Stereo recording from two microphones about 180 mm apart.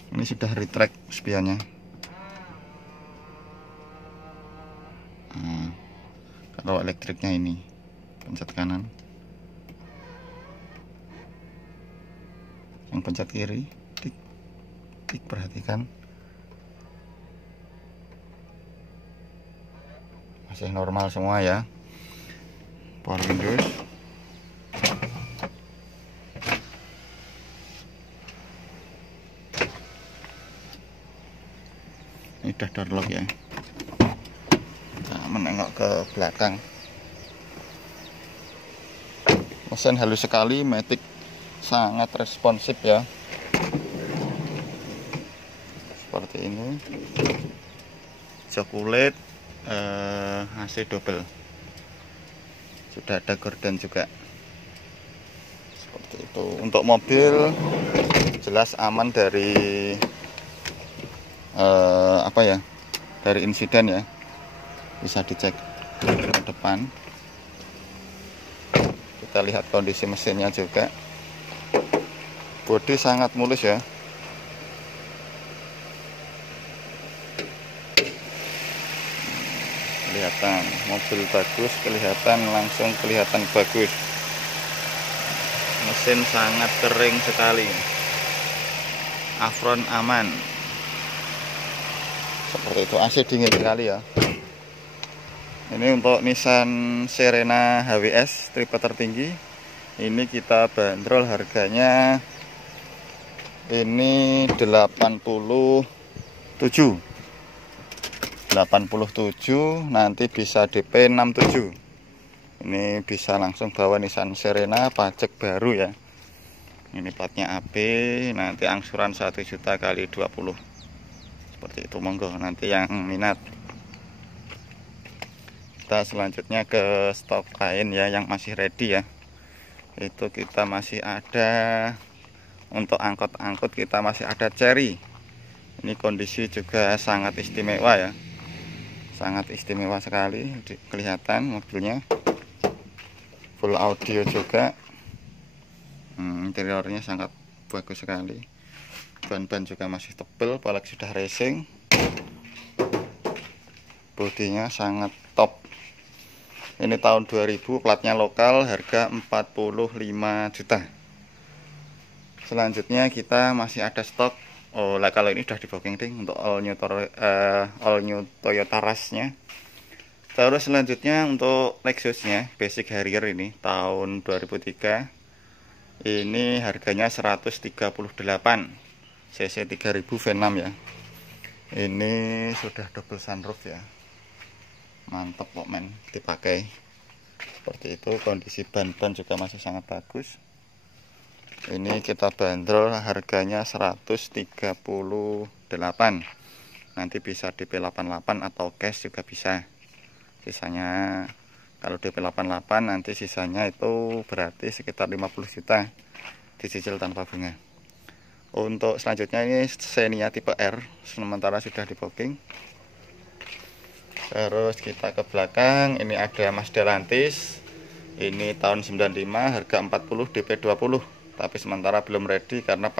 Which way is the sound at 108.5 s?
15° left (ahead or behind).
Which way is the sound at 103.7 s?
15° left (ahead or behind).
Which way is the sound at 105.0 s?
35° left (ahead or behind).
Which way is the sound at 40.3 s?
25° left (ahead or behind).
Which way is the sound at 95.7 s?
10° left (ahead or behind).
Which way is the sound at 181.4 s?
15° left (ahead or behind).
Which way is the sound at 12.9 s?
15° left (ahead or behind).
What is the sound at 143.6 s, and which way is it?
Speech, 5° left (ahead or behind).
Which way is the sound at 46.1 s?
15° left (ahead or behind).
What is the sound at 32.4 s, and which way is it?
Speech, 5° left (ahead or behind).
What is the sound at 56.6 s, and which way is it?
Speech, 10° left (ahead or behind).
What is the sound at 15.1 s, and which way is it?
Speech, 10° left (ahead or behind).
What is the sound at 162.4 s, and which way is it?
Speech, 15° left (ahead or behind).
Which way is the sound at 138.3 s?
60° left (ahead or behind).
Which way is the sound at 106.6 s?
10° left (ahead or behind).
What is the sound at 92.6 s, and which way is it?
Speech, 30° left (ahead or behind).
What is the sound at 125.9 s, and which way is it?
Speech, 5° left (ahead or behind).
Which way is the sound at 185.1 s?
25° left (ahead or behind).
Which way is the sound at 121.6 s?
5° left (ahead or behind).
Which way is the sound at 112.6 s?
10° left (ahead or behind).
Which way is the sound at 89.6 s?
Centre (ahead or behind).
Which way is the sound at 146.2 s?
Centre (ahead or behind).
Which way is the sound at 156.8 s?
5° right (ahead or behind).